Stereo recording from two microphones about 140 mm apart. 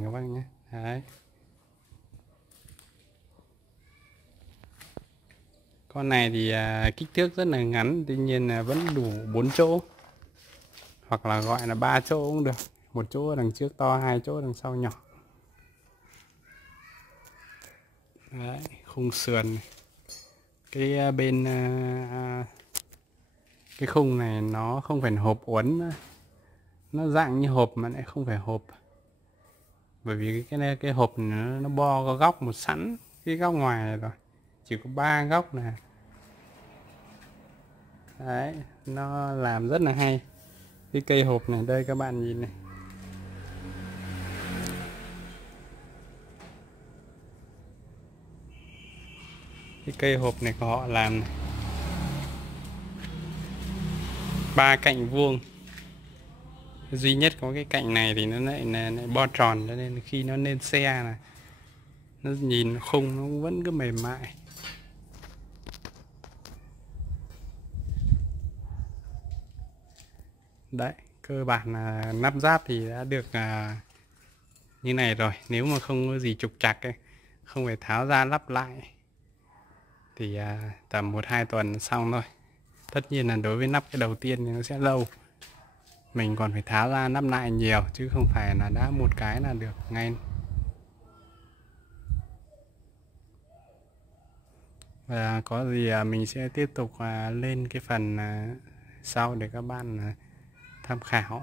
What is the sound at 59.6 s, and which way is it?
Speech, 25° right (ahead or behind).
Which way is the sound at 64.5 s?
35° right (ahead or behind).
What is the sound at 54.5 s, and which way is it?
Speech, 15° right (ahead or behind).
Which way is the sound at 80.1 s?
5° right (ahead or behind).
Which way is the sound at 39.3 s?
35° right (ahead or behind).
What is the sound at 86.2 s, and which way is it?
Speech, 10° right (ahead or behind).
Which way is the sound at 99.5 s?
5° right (ahead or behind).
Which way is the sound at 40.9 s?
40° right (ahead or behind).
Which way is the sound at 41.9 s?
Centre (ahead or behind).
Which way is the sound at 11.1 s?
Centre (ahead or behind).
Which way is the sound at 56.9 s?
15° right (ahead or behind).